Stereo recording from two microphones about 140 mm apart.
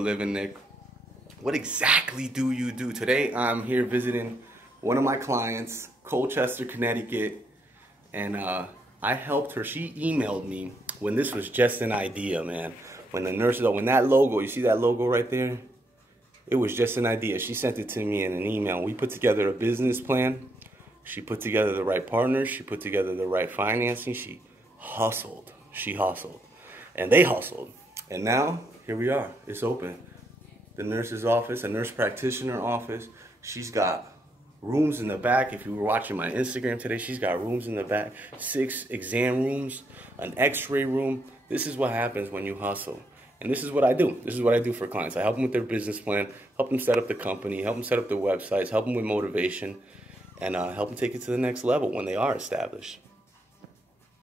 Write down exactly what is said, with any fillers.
Living Nick. What exactly do you do? Today I'm here visiting one of my clients, Colchester, Connecticut, and uh, I helped her. She emailed me when this was just an idea, man. When the nurses, when that logo, you see that logo right there? It was just an idea. She sent it to me in an email. We put together a business plan. She put together the right partners. She put together the right financing. She hustled. She hustled. And they hustled. And now, here we are. It's open. The nurse's office, a nurse practitioner office. She's got rooms in the back. If you were watching my Instagram today, she's got rooms in the back. Six exam rooms, an x-ray room. This is what happens when you hustle. And this is what I do. This is what I do for clients. I help them with their business plan, help them set up the company, help them set up their websites, help them with motivation, and uh, help them take it to the next level when they are established.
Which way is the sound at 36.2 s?
10° right (ahead or behind).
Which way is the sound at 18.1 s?
15° right (ahead or behind).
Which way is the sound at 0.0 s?
5° right (ahead or behind).